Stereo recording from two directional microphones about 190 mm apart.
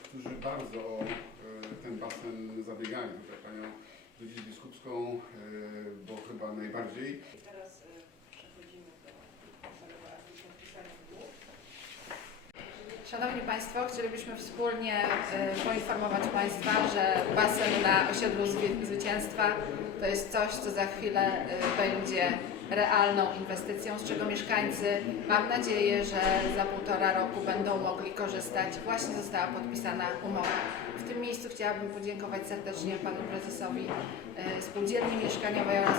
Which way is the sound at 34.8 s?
55° right (ahead or behind).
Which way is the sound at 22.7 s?
55° right (ahead or behind).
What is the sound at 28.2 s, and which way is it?
A woman's voice, 55° right (ahead or behind).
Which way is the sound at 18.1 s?
55° right (ahead or behind).